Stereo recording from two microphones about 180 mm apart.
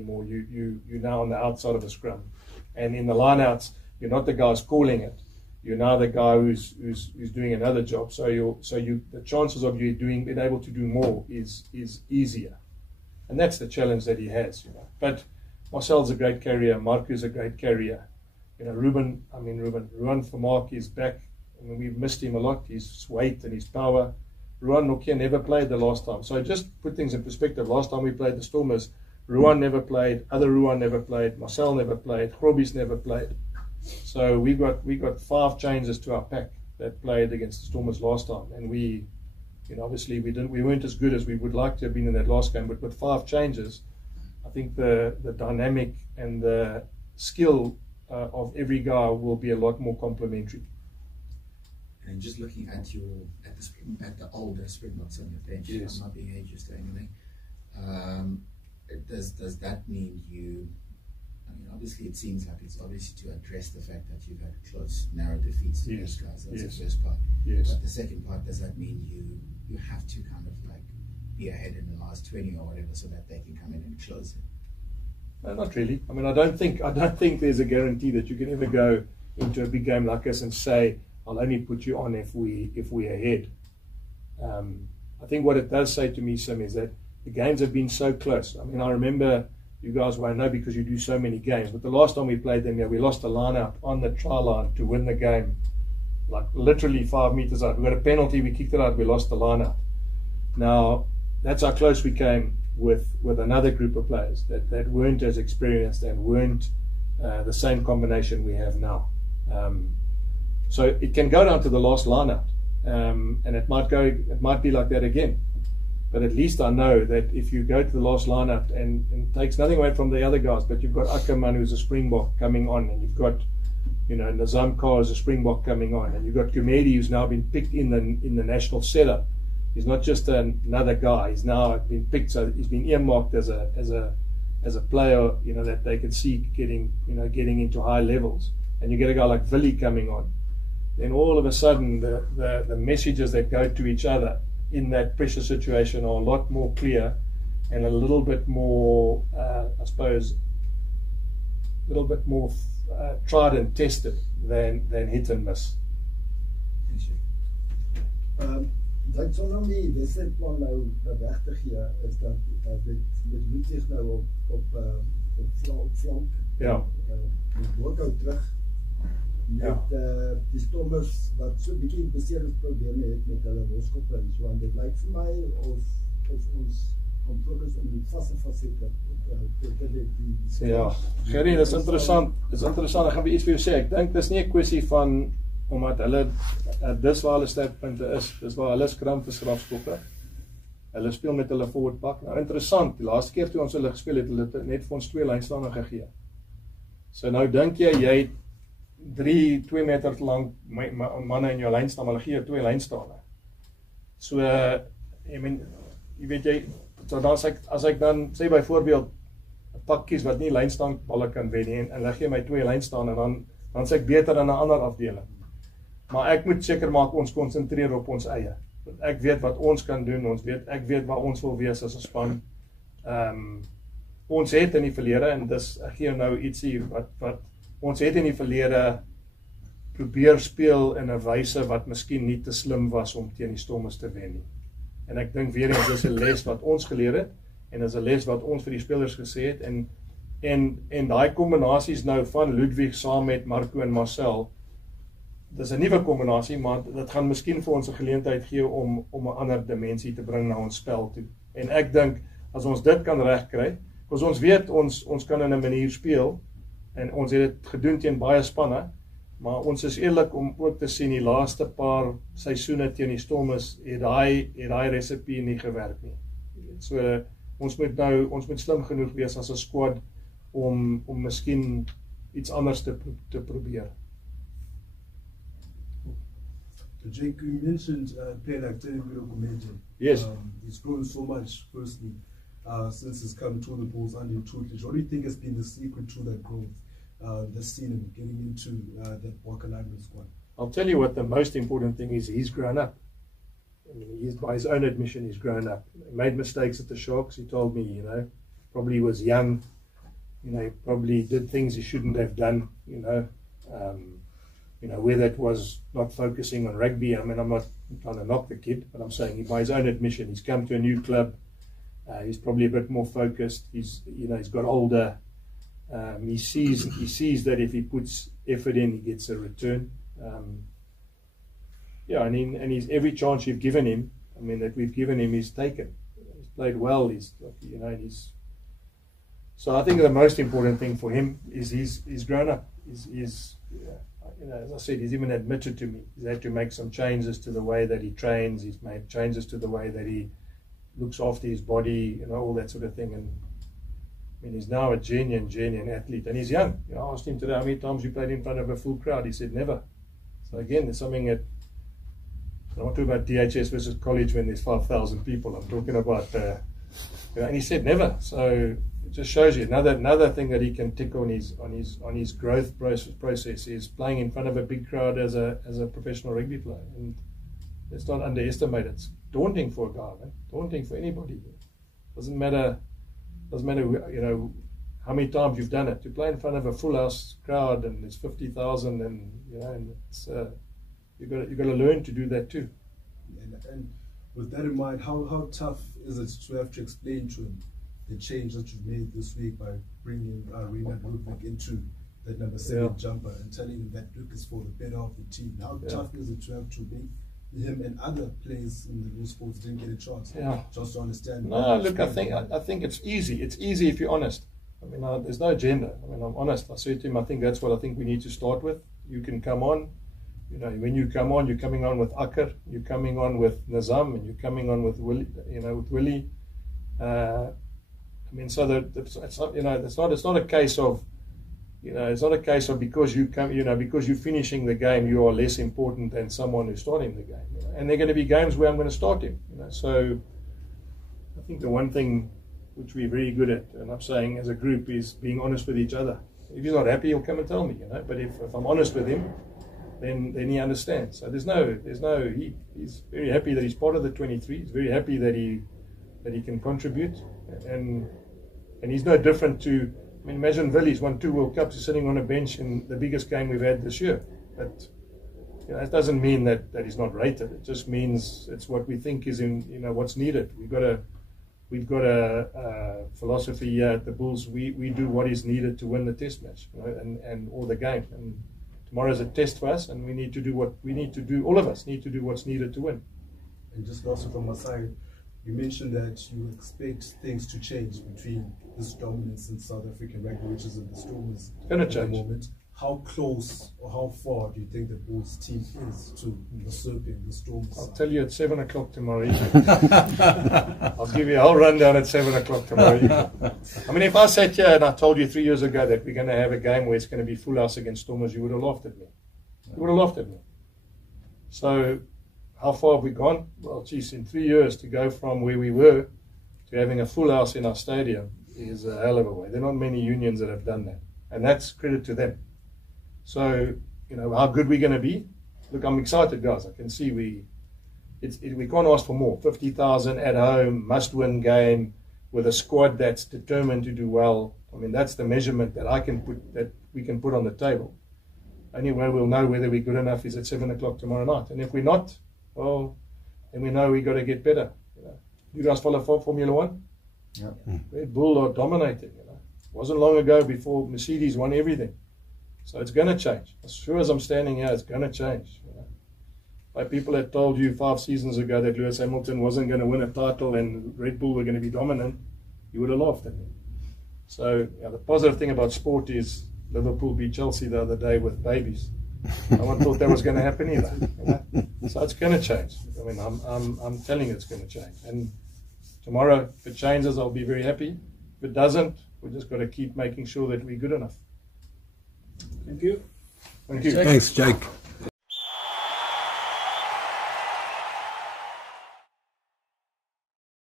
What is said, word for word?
anymore. You, you, you're now on the outside of a scrum. And in the lineouts, you're not the guy calling it. You're now the guy who's, who's, who's doing another job. So, you're, so you, the chances of you doing, being able to do more is, is easier. And that's the challenge that he has. You know. But Marcel's a great carrier. Marco's a great carrier. You know, Ruben, I mean, Ruben, Ruan Vermaak is back. I mean, we've missed him a lot, his weight and his power. Ruan Nokia never played the last time. So just put things in perspective. Last time we played the Stormers, Ruan never played, other Ruan never played, Marcel never played, Grobbies never played. So we got we got five changes to our pack that played against the Stormers last time. And we, you know, obviously we didn't we weren't as good as we would like to have been in that last game, but with five changes, I think the, the dynamic and the skill uh, of every guy will be a lot more complementary. And just looking at your at the spring, at the older Springboks on your bench, yes. I'm not being ageist or anything. Um, does does that mean you? I mean, obviously, it seems like it's obviously to address the fact that you've had close, narrow defeats to yes. these guys. That's yes. the first part. Yes. But the second part, does that mean you you have to kind of like be ahead in the last twenty or whatever, so that they can come in and close it? No, not really. I mean, I don't think I don't think there's a guarantee that you can ever go into a big game like this and say, I'll only put you on if we if we're ahead. Um, I think what it does say to me, Sim, is that the games have been so close. I mean, I remember you guys won't know because you do so many games, but the last time we played them, yeah, we lost a line out on the try line to win the game, like literally five meters out. We got a penalty, we kicked it out, we lost the line out. Now, that's how close we came with with another group of players that, that weren't as experienced and weren't uh, the same combination we have now. Um, So it can go down to the last line out, um, and it might go. It might be like that again. But at least I know that if you go to the last line out, and, and it takes nothing away from the other guys, but you've got Ackerman who's a Springbok coming on, and you've got, you know, Nazamka as a Springbok coming on, and you've got Gumede who's now been picked in the in the national setup. He's not just an, another guy. He's now been picked, so he's been earmarked as a as a as a player, you know, that they could see getting, you know, getting into high levels. And you get a guy like Willie coming on. Then all of a sudden the, the, the messages that go to each other in that pressure situation are a lot more clear and a little bit more, uh, I suppose, a little bit more uh, tried and tested than, than hit and miss. Um, Dit sonder om die wedstrijdplan nou weg te gee, is dat uh, dit, dit moet zich nou op, op, uh, op, flank, op flank. Ja. Uh, met Boko terug. Met ja. uh, die Stormers wat so 'n bietjie bestuuringsprobleme het met hulle rolskoppe en so, en dit lyk vir my of, of ons om fokus om die vaste fasette op die die Ja, Gerrie, dis interessant. Dis interessant. Ek gaan vir iets vir jou sê. Ek dink dis nie 'n kwessie van omdat hulle uh, dis waar hulle sterkpunte is. Dis waar hulle skram vir strafskoppe. Hulle speel met hulle forward pak. Nou interessant, die laaste keer toe ons hulle gespeel het, hulle net vir ons twee lynstaande gegee. So nou dink jy jy het drie, twee meter lang manne in jou lynstaan, hulle gee twee lynstaande. So uh, I mean, jy weet jy, so dan as ek, as ek dan sê byvoorbeeld 'n pak kies wat nie lynstaand balle kan wen nie, en hulle gee my twee lynstaande, dan dan sê ek beter in 'n ander afdeling. Maar ek moet seker maak ons konsentreer op ons eie. Ek weet wat ons kan doen, ons weet, ek weet waar ons wil wees as 'n span. Um, ons het in die verlede, en dis, ek gee nou ietsie wat, wat ons het in die verlede probeer speel in 'n wyse wat miskien nie te slim was om teen die Stormers te wen nie. En ek dink weer eens dis 'n les wat ons geleer het, en dis 'n les wat ons vir die spelers gesê het, en en en daai kombinasies nou van Ludwig saam met Marco en Marcel, dis 'n nuwe kombinasie, maar dit gaan miskien vir ons 'n geleentheid gee om om 'n ander dimensie te bring na ons spel toe. En ek dink as ons dit kan regkry, want ons weet ons ons kan in 'n manier speel, en ons het dit gedoen teen baie spanne, maar ons is eerlik om ook te sien die laaste paar seisoene teen die Stormers het daai het daai resepie nie gewerk nie. So ons moet nou ons moet slim genoeg wees as 'n squad om om miskien iets anders te te probeer. Jake, you mentioned uh, a player like David Gumede. Yes. Um, he's grown so much, firstly, uh, since he's come to the Bulls under your tutelage. What do you think has been the secret to that growth uh, this season, getting into uh, that Walker Lineman squad? I'll tell you what the most important thing is. He's grown up. I mean, he's, by his own admission, he's grown up. He made mistakes at the Sharks. He told me, you know, probably was young. You know, he probably did things he shouldn't have done, you know. Um, you know, whether it was not focusing on rugby. I mean, I'm not trying to knock the kid, but I'm saying, by his own admission, he's come to a new club. Uh, he's probably a bit more focused. He's, you know, he's got older. Um, he sees, he sees that if he puts effort in, he gets a return. Um, yeah, and, he, and he's every chance you've given him, I mean, that we've given him, he's taken. He's played well. He's, you know, he's. So I think the most important thing for him is he's he's grown up. He's, he's yeah, you know, as I said, he's even admitted to me he's had to make some changes to the way that he trains. He's made changes to the way that he looks after his body, you know, all that sort of thing. And I mean, he's now a genuine, genuine athlete, and he's young. You know, I asked him today how many times you played in front of a full crowd. He said never. So again, there's something that. I'm not talking about D H S versus college when there's five thousand people. I'm talking about, uh, you know, and he said never. So it just shows you another another thing that he can tick on his on his on his growth process is playing in front of a big crowd as a as a professional rugby player, and let's not underestimate it. It's daunting for a guy, man. Daunting for anybody. Doesn't matter. Doesn't matter. You know how many times you've done it. To play in front of a full house crowd and it's fifty thousand, and you know, and it's. Uh, You got you got to learn to do that too. And, and with that in mind, how how tough is it to have to explain to him the change that you've made this week by bringing uh, Reinhard Ludwig into that number seven yeah. jumper and telling him that Luke is for the better of the team? How yeah. tough is it to have to make him and other players in the Blue Sports didn't get a chance? Yeah. Just to understand. No, look, I think I, I think it's easy. It's easy if you're honest. I mean, uh, there's no agenda. I mean, I'm honest. I said to him, I think that's what I think we need to start with. You can come on. You know, when you come on, you're coming on with Akker, you're coming on with Nazam, and you're coming on with Willie. You know, with Willie. Uh, I mean, so that it's not, you know, it's not, it's not a case of, you know, it's not a case of because you come, you know, because you're finishing the game, you are less important than someone who's starting the game. You know? And there are going to be games where I'm going to start him. You know, so I think the one thing which we're very good at, and I'm saying as a group, is being honest with each other. If he's not happy, he'll come and tell me. You know, but if, if I'm honest with him. Then, then he understands. So there's no, there's no. He, he's very happy that he's part of the twenty-three. He's very happy that he, that he can contribute, and and he's no different to. I mean, imagine Villiers won two World Cups, he's sitting on a bench in the biggest game we've had this year. But you know, it doesn't mean that that he's not rated. It just means it's what we think is in, you know, what's needed. We've got a, we've got a, a philosophy here at the Bulls. We we do what is needed to win the Test match, you know, and and or the game. And tomorrow's a test for us, and we need to do what we need to do. All of us need to do what's needed to win. And just also from my side, you mentioned that you expect things to change between this dominance in South African rugby, which is in the Stormers at the moment. How close or how far do you think the Bulls team is to usurping the Stormers? I'll tell you at seven o'clock tomorrow evening. I'll give you a whole rundown at seven o'clock tomorrow evening. I mean, if I sat here and I told you three years ago that we're going to have a game where it's going to be full house against Stormers, you would have laughed at me. You would have laughed at me. So, how far have we gone? Well, geez, in three years to go from where we were to having a full house in our stadium is a hell of a way. There are not many unions that have done that, and that's credit to them. So, you know, how good we're going to be. Look, I'm excited, guys. I can see we it's, it, we can't ask for more. fifty thousand at home, must-win game with a squad that's determined to do well. I mean, that's the measurement that I can put, that we can put on the table. Anyway, we'll know whether we're good enough is at seven o'clock tomorrow night. And if we're not, well, then we know we've got to get better. You know, you guys follow Formula One? Yeah. Red Bull are dominating. You know, it wasn't long ago before Mercedes won everything. So it's going to change. As sure as I'm standing here, it's going to change. You know. By people that told you five seasons ago that Lewis Hamilton wasn't going to win a title and Red Bull were going to be dominant, you would have laughed at me. So yeah, the positive thing about sport is Liverpool beat Chelsea the other day with babies. No one thought that was going to happen either. You know? So it's going to change. I mean, I'm, I'm, I'm telling you it's going to change. And tomorrow, if it changes, I'll be very happy. If it doesn't, we've just got to keep making sure that we're good enough. Thank you. Thank you. Thanks, Jake.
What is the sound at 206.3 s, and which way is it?
Speech, 5° left (ahead or behind).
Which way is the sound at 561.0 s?
20° left (ahead or behind).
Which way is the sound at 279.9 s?
10° left (ahead or behind).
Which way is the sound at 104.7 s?
5° left (ahead or behind).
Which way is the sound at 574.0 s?
10° left (ahead or behind).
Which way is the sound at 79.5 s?
5° left (ahead or behind).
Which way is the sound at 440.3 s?
5° left (ahead or behind).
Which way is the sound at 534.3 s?
Centre (ahead or behind).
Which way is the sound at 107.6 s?
5° left (ahead or behind).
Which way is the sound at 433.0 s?
5° left (ahead or behind).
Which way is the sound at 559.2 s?
20° left (ahead or behind).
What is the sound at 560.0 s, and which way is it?
Speech, centre (ahead or behind).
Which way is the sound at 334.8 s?
5° left (ahead or behind).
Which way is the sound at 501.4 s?
5° left (ahead or behind).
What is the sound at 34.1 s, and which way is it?
Speech, 5° left (ahead or behind).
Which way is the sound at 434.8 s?
5° left (ahead or behind).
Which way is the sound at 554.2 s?
5° left (ahead or behind).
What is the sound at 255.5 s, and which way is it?
Speech, 5° left (ahead or behind).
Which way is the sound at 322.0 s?
10° left (ahead or behind).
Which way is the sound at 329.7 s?
5° left (ahead or behind).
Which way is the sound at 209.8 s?
5° left (ahead or behind).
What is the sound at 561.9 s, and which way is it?
Speech, centre (ahead or behind).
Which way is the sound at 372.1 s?
Centre (ahead or behind).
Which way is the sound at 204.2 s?
5° left (ahead or behind).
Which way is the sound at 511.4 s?
Centre (ahead or behind).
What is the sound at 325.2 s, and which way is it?
Speech, 5° left (ahead or behind).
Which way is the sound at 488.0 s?
5° left (ahead or behind).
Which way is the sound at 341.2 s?
5° left (ahead or behind).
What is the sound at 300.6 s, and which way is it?
Speech, 5° left (ahead or behind).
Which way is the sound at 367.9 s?
Centre (ahead or behind).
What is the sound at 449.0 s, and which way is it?
A man's voice, centre (ahead or behind).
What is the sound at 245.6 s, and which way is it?
Speech, 5° left (ahead or behind).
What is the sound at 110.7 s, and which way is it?
Speech, 5° left (ahead or behind).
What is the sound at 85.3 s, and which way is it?
Speech, 5° left (ahead or behind).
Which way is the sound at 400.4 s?
5° left (ahead or behind).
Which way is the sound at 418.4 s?
Centre (ahead or behind).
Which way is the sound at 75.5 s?
5° left (ahead or behind).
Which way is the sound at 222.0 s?
20° right (ahead or behind).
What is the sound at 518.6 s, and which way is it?
A man's voice, 5° left (ahead or behind).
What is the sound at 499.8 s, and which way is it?
Speech, 5° left (ahead or behind).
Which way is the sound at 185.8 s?
10° left (ahead or behind).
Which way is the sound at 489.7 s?
65° left (ahead or behind).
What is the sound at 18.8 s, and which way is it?
Speech, 5° left (ahead or behind).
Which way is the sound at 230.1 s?
5° left (ahead or behind).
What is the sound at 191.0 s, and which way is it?
Speech, 10° left (ahead or behind).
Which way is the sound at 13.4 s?
5° left (ahead or behind).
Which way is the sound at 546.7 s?
Centre (ahead or behind).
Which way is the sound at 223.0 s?
5° left (ahead or behind).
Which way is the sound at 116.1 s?
5° left (ahead or behind).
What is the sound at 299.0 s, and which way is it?
Speech, 5° left (ahead or behind).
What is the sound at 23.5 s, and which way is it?
Speech, 5° left (ahead or behind).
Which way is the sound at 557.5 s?
Centre (ahead or behind).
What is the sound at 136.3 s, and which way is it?
Speech, 10° left (ahead or behind).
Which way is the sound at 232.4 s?
5° left (ahead or behind).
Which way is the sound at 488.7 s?
20° left (ahead or behind).